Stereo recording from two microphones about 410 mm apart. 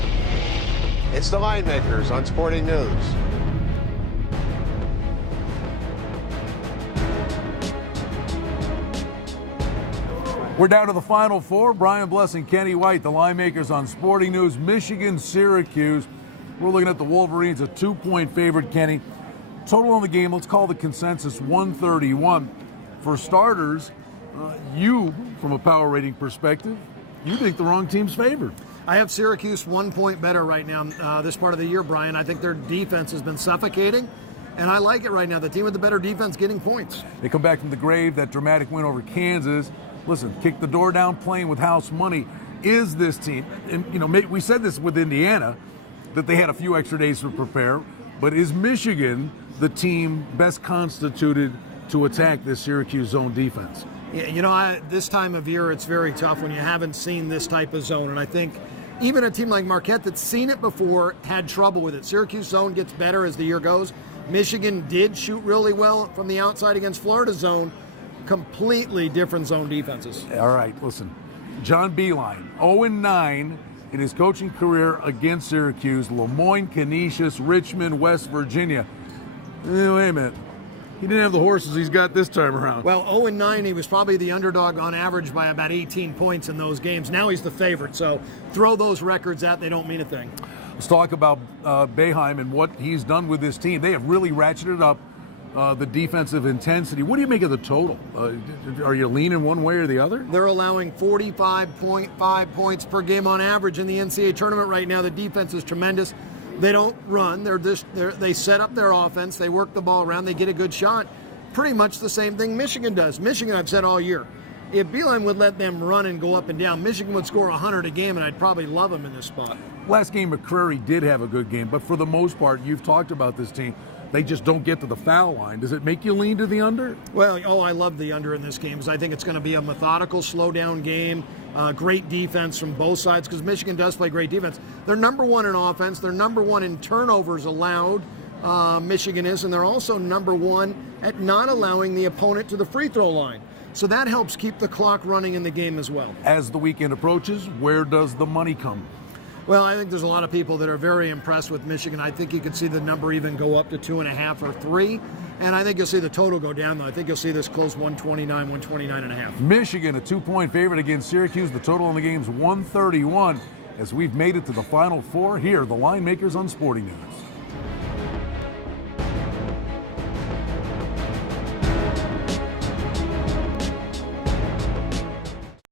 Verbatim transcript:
It's the Line Makers on Sporting News. We're down to the Final Four. Brian Bless and Kenny White, the Line Makers on Sporting News. Michigan, Syracuse. We're looking at the Wolverines, a two-point favorite, Kenny. Total on the game, let's call the consensus one thirty-one. For starters, uh, you, from a power rating perspective, you think the wrong team's favored. I have Syracuse one point better right now uh, this part of the year, Brian. I think their defense has been suffocating, and I like it right now. The team with the better defense getting points. They come back from the grave, that dramatic win over Kansas. Listen, kick the door down playing with house money. Is this team, and you know, we said this with Indiana, that they had a few extra days to prepare, but is Michigan the team best constituted to attack this Syracuse zone defense? Yeah, you know, I, this time of year, it's very tough when you haven't seen this type of zone. And I think even a team like Marquette that's seen it before had trouble with it. Syracuse zone gets better as the year goes. Michigan did shoot really well from the outside against Florida zone. Completely different zone defenses. All right, listen. John Beilein, oh and nine in his coaching career against Syracuse. Lemoyne, Canisius, Richmond, West Virginia. Wait a minute. He didn't have the horses he's got this time around. Well, oh and nine, he was probably the underdog on average by about eighteen points in those games. Now he's the favorite, so throw those records out. They don't mean a thing. Let's talk about uh, Boeheim and what he's done with this team. They have really ratcheted up uh, the defensive intensity. What do you make of the total? Uh, are you leaning one way or the other? They're allowing forty-five point five points per game on average in the N C double A tournament right now. The defense is tremendous. They don't run. They're just they're, they set up their offense. They work the ball around. They get a good shot. Pretty much the same thing Michigan does. Michigan, I've said all year, if Beilein would let them run and go up and down, Michigan would score one hundred a game, and I'd probably love them in this spot. Last game, McCrary did have a good game, but for the most part, you've talked about this team. They just don't get to the foul line. Does it make you lean to the under? Well, oh, I love the under in this game because I think it's going to be a methodical, slow-down game. Uh, great defense from both sides because Michigan does play great defense. They're number one in offense. They're number one in turnovers allowed, uh, Michigan is, and they're also number one at not allowing the opponent to the free throw line. So that helps keep the clock running in the game as well. As the weekend approaches, where does the money come? Well, I think there's a lot of people that are very impressed with Michigan. I think you could see the number even go up to two and a half or three. And I think you'll see the total go down, though. I think you'll see this close one twenty-nine, one twenty-nine and a half. Michigan, a two-point favorite against Syracuse. The total in the game is one thirty-one. As we've made it to the Final Four, here, the Line Makers on Sporting News.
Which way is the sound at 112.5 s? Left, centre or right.
Right.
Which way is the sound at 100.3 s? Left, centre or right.
Right.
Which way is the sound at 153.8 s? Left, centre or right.
Right.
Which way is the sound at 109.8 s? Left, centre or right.
Right.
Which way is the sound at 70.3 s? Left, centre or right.
Left.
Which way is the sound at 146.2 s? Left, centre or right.
Left.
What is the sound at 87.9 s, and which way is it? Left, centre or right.
Speech, right.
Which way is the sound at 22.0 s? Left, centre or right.
Left.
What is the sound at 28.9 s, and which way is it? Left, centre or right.
Speech, right.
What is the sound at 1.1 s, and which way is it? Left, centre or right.
Speech, centre.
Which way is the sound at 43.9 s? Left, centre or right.
Left.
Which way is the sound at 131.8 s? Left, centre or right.
Right.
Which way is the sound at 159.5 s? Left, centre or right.
Left.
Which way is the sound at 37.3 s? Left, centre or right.
Left.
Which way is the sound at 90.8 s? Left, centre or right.
Left.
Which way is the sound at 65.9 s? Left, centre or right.
Right.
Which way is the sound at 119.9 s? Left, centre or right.
Left.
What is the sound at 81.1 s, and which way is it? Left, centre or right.
A man's voice, left.